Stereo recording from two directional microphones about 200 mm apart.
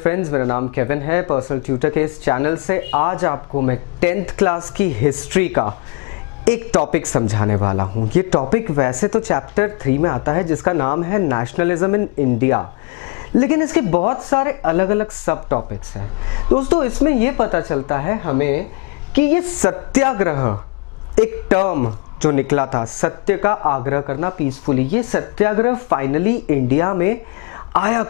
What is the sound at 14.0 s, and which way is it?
Speech, 25° left (ahead or behind).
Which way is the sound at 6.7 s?
25° left (ahead or behind).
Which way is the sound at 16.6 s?
10° left (ahead or behind).